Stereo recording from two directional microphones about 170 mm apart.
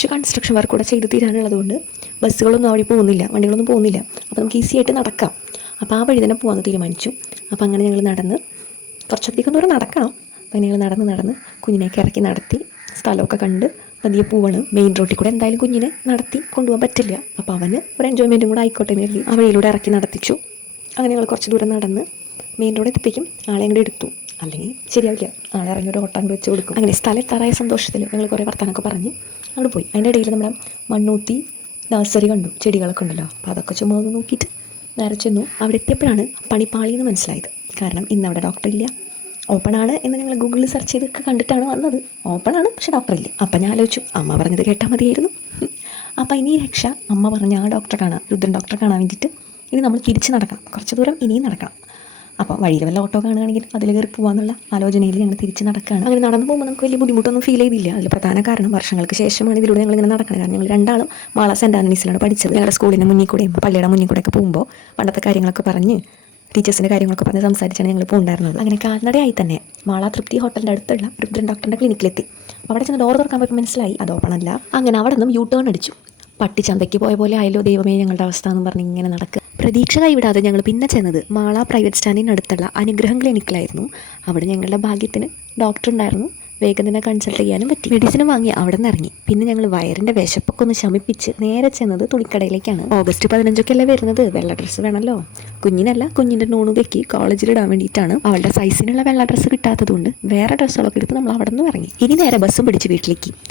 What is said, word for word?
Construction work കൂടെ ചെയ്ത് തീരാനുള്ളതുകൊണ്ട് ബസ്സുകളൊന്നും അവിടെ പോകുന്നില്ല, വണ്ടികളൊന്നും പോകുന്നില്ല. അപ്പോൾ നമുക്ക് ഈസി ആയിട്ട് നടക്കാം. അപ്പോൾ ആ വഴി തന്നെ പോകാമെന്ന് തീരുമാനിച്ചു. അപ്പോൾ അങ്ങനെ ഞങ്ങൾ നടന്ന് കുറച്ചധികം ദൂരം നടക്കണം. അപ്പോൾ ഞങ്ങൾ നടന്ന് നടന്ന് കുഞ്ഞിനെയൊക്കെ ഇറക്കി നടത്തി സ്ഥലമൊക്കെ കണ്ട് പതിയെ പോവാണ്. മെയിൻ റോട്ടിൽ കൂടെ എന്തായാലും കുഞ്ഞിനെ നടത്തി കൊണ്ടുപോകാൻ പറ്റില്ല. അപ്പോൾ അവന് ഒരു എൻജോയ്മെൻറ്റും കൂടെ ആയിക്കോട്ടെ എന്ന് കരുതി ആ വഴിയിലൂടെ ഇറക്കി നടത്തിച്ചു. അങ്ങനെ ഞങ്ങൾ കുറച്ച് ദൂരം നടന്ന് മെയിൻ റോഡ് എത്തിപ്പിക്കും ആളെ അങ്ങോട്ട് എടുത്തു. അല്ലെങ്കിൽ ശരിയാവില്ല, ആളെ ഇറങ്ങി ഒരു ഓട്ടാണ്ട് വെച്ച് കൊടുക്കും. അങ്ങനെ സ്ഥലത്താറായ സന്തോഷത്തിൽ ഞങ്ങൾ കുറേ വർത്തമാനമൊക്കെ പറഞ്ഞ് അവിടെ പോയി. അതിൻ്റെ ഇടയിൽ നമ്മുടെ മണ്ണൂത്തി നഴ്സറി കണ്ടു, ചെടികളൊക്കെ ഉണ്ടല്ലോ. അപ്പോൾ അതൊക്കെ ചുമ്മാ ഒന്ന് നോക്കിയിട്ട് നേരെ ചെന്നു. അവിടെ എത്തിയപ്പോഴാണ് പണിപ്പാളി എന്ന് മനസ്സിലായത്. കാരണം ഇന്ന് അവിടെ ഡോക്ടറില്ല. ഓപ്പണാണ് എന്ന് ഞങ്ങൾ ഗൂഗിളിൽ സെർച്ച് ചെയ്തൊക്കെ കണ്ടിട്ടാണ് വന്നത്. ഓപ്പണാണ്, പക്ഷെ ഡോക്ടറില്ല. അപ്പം ഞാൻ ആലോചിച്ചു അമ്മ പറഞ്ഞത് കേട്ടാൽ മതിയായിരുന്നു. അപ്പോൾ ഇനി രക്ഷ അമ്മ പറഞ്ഞ ആ ഡോക്ടറെ കാണാം, രുദ്രൻ ഡോക്ടറെ കാണാൻ വേണ്ടിയിട്ട് ഇനി നമ്മൾ തിരിച്ച് നടക്കണം. കുറച്ച് ദൂരം ഇനിയും നടക്കണം. അപ്പോൾ വഴിയിൽ വല്ല ഓട്ടോ കാണുകയാണെങ്കിൽ അതിൽ കയറി പോകാമെന്നുള്ള ആലോചനയിൽ ഞങ്ങൾ തിരിച്ച് നടക്കുകയാണ്. അങ്ങനെ നടന്നു പോകുമ്പോൾ നമുക്ക് വലിയ ബുദ്ധിമുട്ടൊന്നും ഫീൽ ചെയ്തില്ല. അതിൽ പ്രധാന കാരണം വർഷങ്ങൾക്ക് ശേഷമാണ് ഇതിലൂടെ ഞങ്ങൾ ഇങ്ങനെ നടക്കുന്നത്. കാരണം ഞങ്ങൾ രണ്ടാളും മാള സെൻറ്റ് ആൻ്റണീസിലാണ് പഠിച്ചത്. ഞങ്ങളുടെ സ്കൂളിൻ്റെ മുന്നിൽ കൂടെയും പള്ളിയുടെ മുന്നിൽ കൂടെയൊക്കെ പോകുമ്പോൾ പണ്ടത്തെ കാര്യങ്ങളൊക്കെ പറഞ്ഞ് ടീച്ചേഴ്സിൻ്റെ കാര്യങ്ങളൊക്കെ പറഞ്ഞ് സംസാരിച്ചാണ് ഞങ്ങൾ പോകുന്നുണ്ടായിരുന്നത്. അങ്ങനെ കാൽനടയായി തന്നെ മാള തൃപ്തി ഹോട്ടലിൻ്റെ അടുത്തുള്ള രുദ്രൻ ഡോക്ടറിൻ്റെ ക്ലിനിക്കിലെത്തി. അവിടെ ചെന്ന് ഡോർ തുറക്കാൻ പറ്റും മനസ്സിലായി അത് ഓപ്പണല്ല. അങ്ങനെ അവിടെ നിന്നും യൂ ടേൺ അടിച്ചു. പട്ടിച്ചന്തയ്ക്ക് പോയ പോലെ ആയല്ലോ ദൈവമേ ഞങ്ങളുടെ അവസ്ഥ എന്ന് പറഞ്ഞ് ഇങ്ങനെ നടക്കുക. പ്രതീക്ഷ കൈവിടാതെ ഞങ്ങൾ പിന്നെ ചെന്നത് മാള പ്രൈവറ്റ് സ്റ്റാൻഡിനടുത്തുള്ള അനുഗ്രഹം ക്ലിനിക്കിലായിരുന്നു. അവിടെ ഞങ്ങളുടെ ഭാഗ്യത്തിന് ഡോക്ടർ ഉണ്ടായിരുന്നു. വേഗം തന്നെ കൺസൾട്ട് ചെയ്യാനും പറ്റി. മെഡിസിൻ വാങ്ങി അവിടെ നിന്ന് ഇറങ്ങി. പിന്നെ ഞങ്ങൾ വയറിൻ്റെ വിശപ്പൊക്കെ ഒന്ന് ശമിപ്പിച്ച് നേരെ ചെന്നത് തുണിക്കടയിലേക്കാണ്. ഓഗസ്റ്റ് പതിനഞ്ചൊക്കെ അല്ലേ വരുന്നത്, വെള്ള ഡ്രസ്സ് വേണമല്ലോ. കുഞ്ഞിനല്ല, കുഞ്ഞിൻ്റെ നൂണുകയ്ക്ക് കോളേജിലിടാൻ വേണ്ടിയിട്ടാണ്. അവളുടെ സൈസിനുള്ള വെള്ള ഡ്രസ്സ് കിട്ടാത്തതുകൊണ്ട് വേറെ ഡ്രസ്സുകളൊക്കെ എടുത്ത് നമ്മൾ അവിടെ നിന്ന് ഇറങ്ങി. ഇനി നേരെ ബസ്സും പിടിച്ച് വീട്ടിലേക്ക്.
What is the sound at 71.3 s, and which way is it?
A woman's voice, 35° left (ahead or behind).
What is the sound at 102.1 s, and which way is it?
Speech, 60° left (ahead or behind).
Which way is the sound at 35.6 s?
40° left (ahead or behind).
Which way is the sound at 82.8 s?
50° left (ahead or behind).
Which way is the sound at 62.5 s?
70° left (ahead or behind).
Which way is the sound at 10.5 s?
35° left (ahead or behind).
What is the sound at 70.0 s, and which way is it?
A woman's voice, 30° left (ahead or behind).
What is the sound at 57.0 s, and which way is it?
Speech, 55° left (ahead or behind).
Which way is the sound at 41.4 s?
35° left (ahead or behind).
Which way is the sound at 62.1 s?
50° left (ahead or behind).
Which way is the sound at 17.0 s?
35° left (ahead or behind).